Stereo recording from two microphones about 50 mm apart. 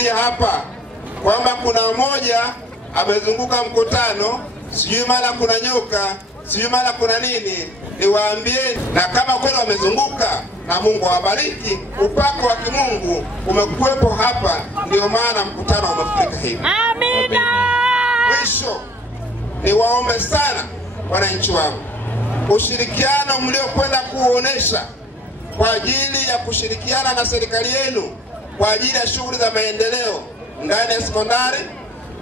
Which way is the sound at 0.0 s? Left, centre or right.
Left.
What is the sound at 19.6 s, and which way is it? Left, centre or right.
A man's voice, left.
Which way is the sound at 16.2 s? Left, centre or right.
Left.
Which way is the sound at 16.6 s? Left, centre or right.
Right.